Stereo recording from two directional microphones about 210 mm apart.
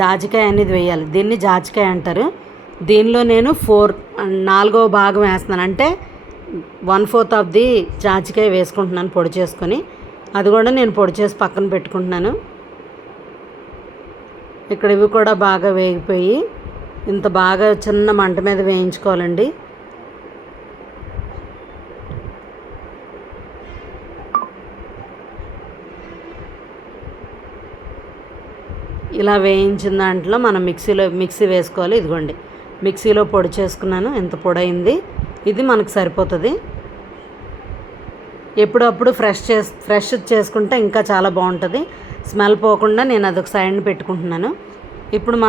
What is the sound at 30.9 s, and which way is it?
Speech, 30° right (ahead or behind).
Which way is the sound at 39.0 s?
10° left (ahead or behind).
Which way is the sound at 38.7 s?
Centre (ahead or behind).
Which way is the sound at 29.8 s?
5° left (ahead or behind).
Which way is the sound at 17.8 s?
15° left (ahead or behind).